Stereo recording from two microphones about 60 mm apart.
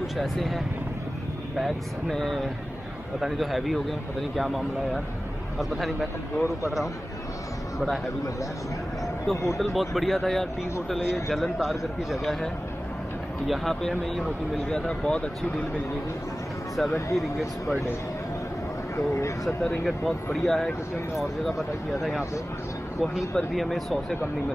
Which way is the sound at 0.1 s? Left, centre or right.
Centre.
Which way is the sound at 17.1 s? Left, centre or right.
Centre.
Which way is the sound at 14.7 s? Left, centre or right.
Centre.